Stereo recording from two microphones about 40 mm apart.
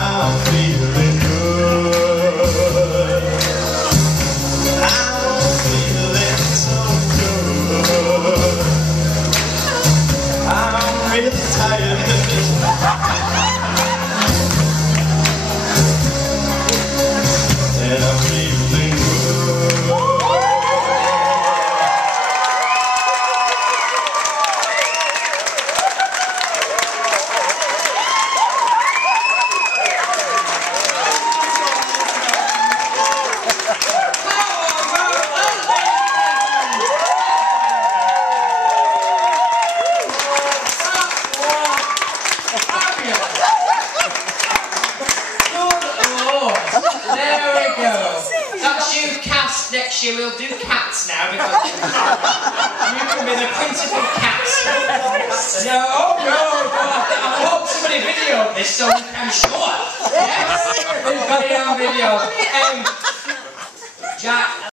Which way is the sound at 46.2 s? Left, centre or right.
Centre.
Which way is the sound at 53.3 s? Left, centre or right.
Centre.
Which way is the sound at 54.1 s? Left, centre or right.
Centre.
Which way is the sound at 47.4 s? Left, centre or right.
Centre.